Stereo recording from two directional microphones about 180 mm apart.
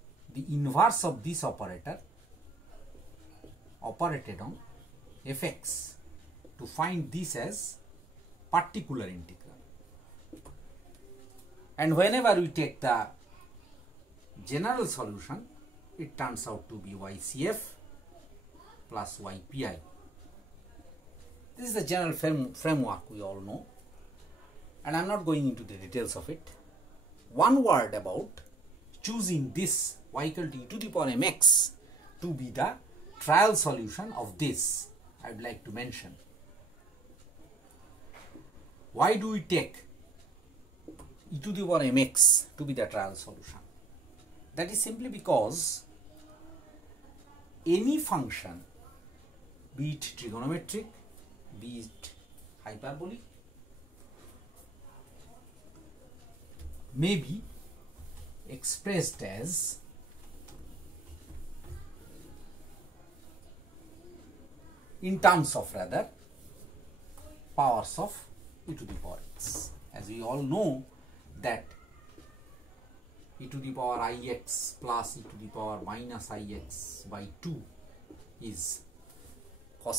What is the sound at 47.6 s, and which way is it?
Speech, 15° left (ahead or behind).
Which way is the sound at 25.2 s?
20° left (ahead or behind).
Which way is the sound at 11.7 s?
15° left (ahead or behind).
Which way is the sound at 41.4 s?
20° left (ahead or behind).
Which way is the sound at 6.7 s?
10° left (ahead or behind).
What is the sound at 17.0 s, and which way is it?
Speech, 10° left (ahead or behind).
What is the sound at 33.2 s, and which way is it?
Speech, 15° left (ahead or behind).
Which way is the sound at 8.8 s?
5° left (ahead or behind).